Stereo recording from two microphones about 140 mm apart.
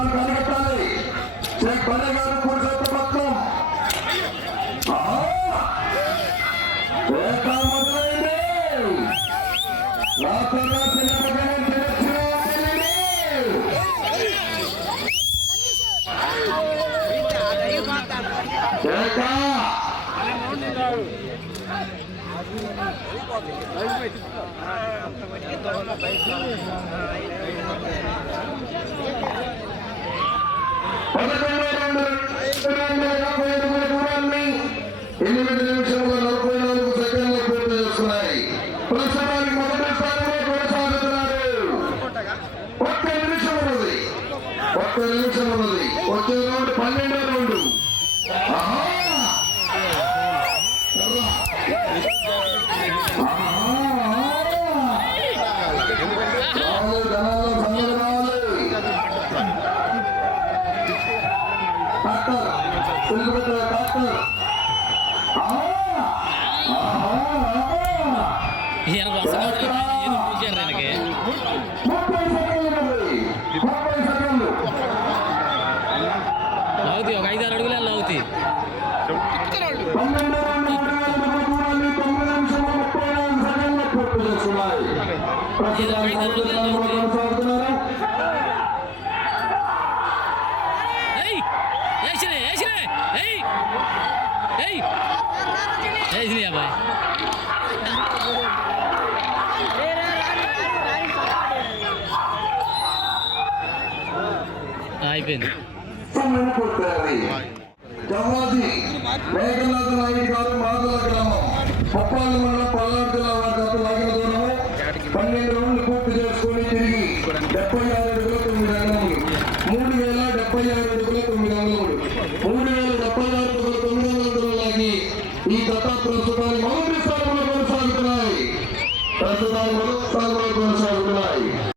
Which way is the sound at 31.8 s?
25° right (ahead or behind).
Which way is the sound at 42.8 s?
25° right (ahead or behind).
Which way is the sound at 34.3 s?
30° right (ahead or behind).